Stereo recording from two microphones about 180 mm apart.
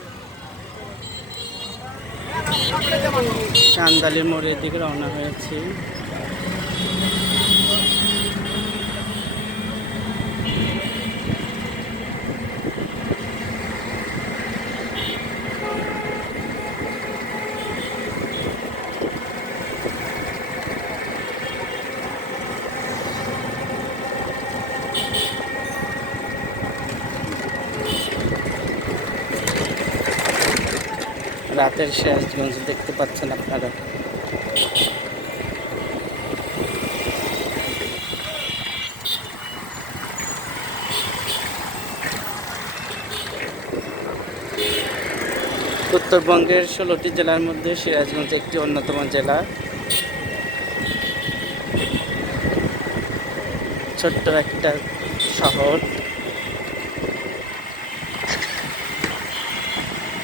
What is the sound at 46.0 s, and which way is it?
Speech, 25° right (ahead or behind).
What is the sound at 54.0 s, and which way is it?
Speech, 25° right (ahead or behind).